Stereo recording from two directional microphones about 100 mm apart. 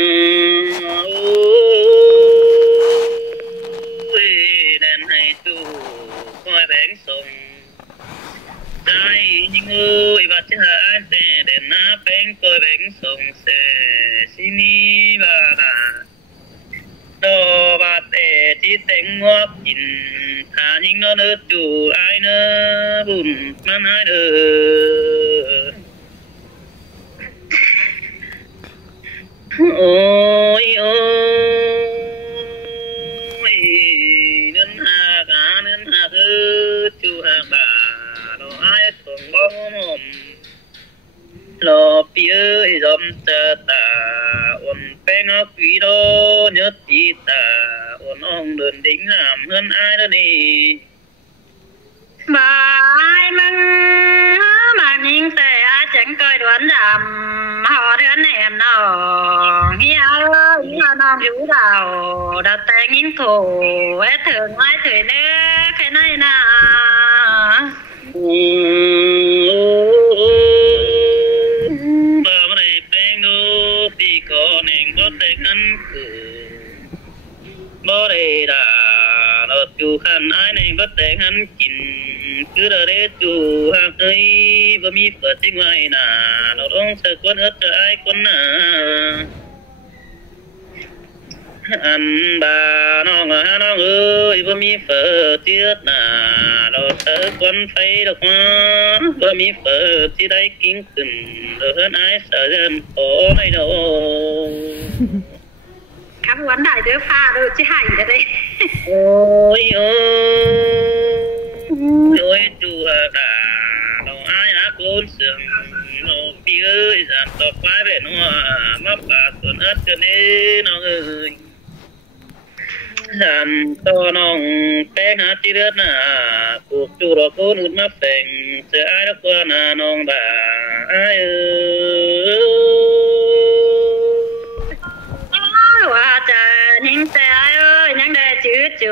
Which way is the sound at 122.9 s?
20° right (ahead or behind).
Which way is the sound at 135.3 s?
20° right (ahead or behind).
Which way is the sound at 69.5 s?
25° right (ahead or behind).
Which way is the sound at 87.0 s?
25° right (ahead or behind).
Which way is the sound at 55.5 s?
25° right (ahead or behind).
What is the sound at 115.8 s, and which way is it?
Speech, 25° right (ahead or behind).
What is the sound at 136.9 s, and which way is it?
Music, 30° right (ahead or behind).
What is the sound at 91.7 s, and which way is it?
Speech, 25° right (ahead or behind).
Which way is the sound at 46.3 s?
20° right (ahead or behind).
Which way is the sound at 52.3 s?
20° right (ahead or behind).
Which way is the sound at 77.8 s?
25° right (ahead or behind).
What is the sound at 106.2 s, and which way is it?
A man's voice, 30° right (ahead or behind).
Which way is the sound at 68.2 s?
25° right (ahead or behind).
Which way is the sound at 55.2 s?
35° right (ahead or behind).